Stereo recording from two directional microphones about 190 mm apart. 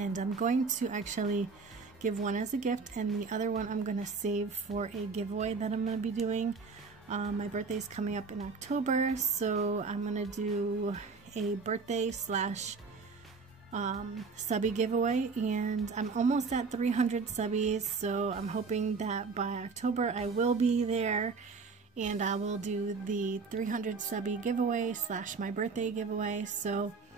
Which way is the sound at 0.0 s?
40° right (ahead or behind).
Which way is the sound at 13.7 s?
40° right (ahead or behind).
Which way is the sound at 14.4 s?
40° right (ahead or behind).